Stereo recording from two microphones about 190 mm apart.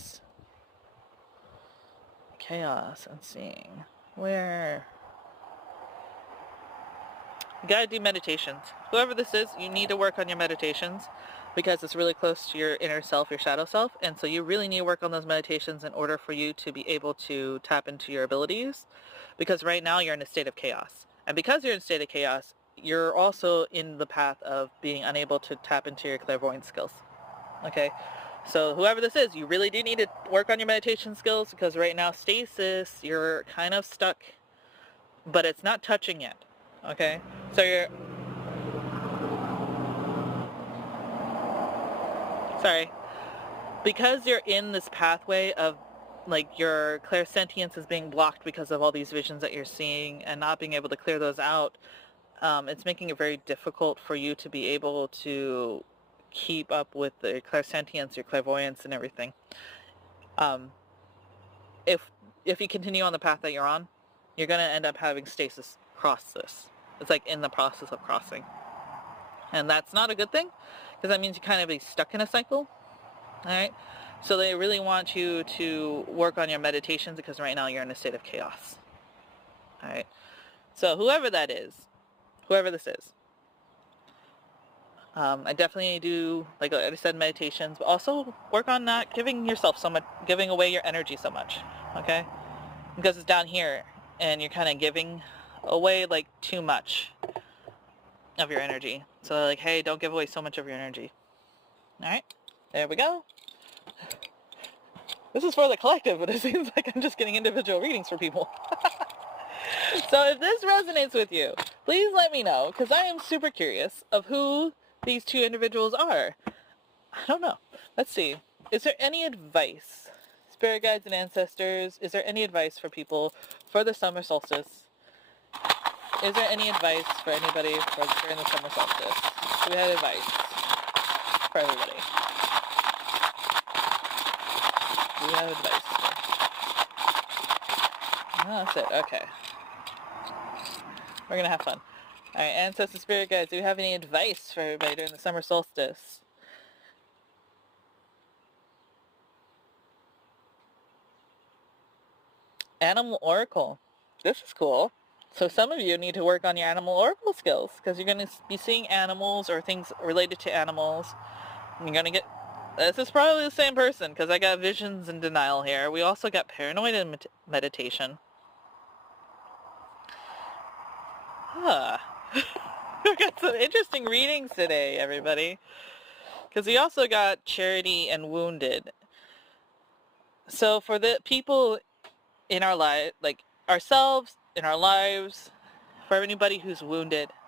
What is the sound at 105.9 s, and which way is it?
Speech, 45° right (ahead or behind).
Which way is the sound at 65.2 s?
15° right (ahead or behind).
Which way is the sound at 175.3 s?
Centre (ahead or behind).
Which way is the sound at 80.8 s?
Centre (ahead or behind).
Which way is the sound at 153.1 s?
50° right (ahead or behind).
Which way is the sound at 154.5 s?
20° right (ahead or behind).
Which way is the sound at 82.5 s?
10° right (ahead or behind).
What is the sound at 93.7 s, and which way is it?
Speech, 5° right (ahead or behind).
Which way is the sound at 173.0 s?
Centre (ahead or behind).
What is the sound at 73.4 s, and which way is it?
Speech, 65° right (ahead or behind).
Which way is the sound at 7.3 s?
10° right (ahead or behind).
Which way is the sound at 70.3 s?
60° right (ahead or behind).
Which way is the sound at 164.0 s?
Centre (ahead or behind).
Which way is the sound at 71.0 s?
10° right (ahead or behind).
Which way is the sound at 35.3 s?
10° right (ahead or behind).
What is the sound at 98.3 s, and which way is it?
Speech, centre (ahead or behind).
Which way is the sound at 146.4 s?
20° right (ahead or behind).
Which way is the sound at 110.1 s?
10° right (ahead or behind).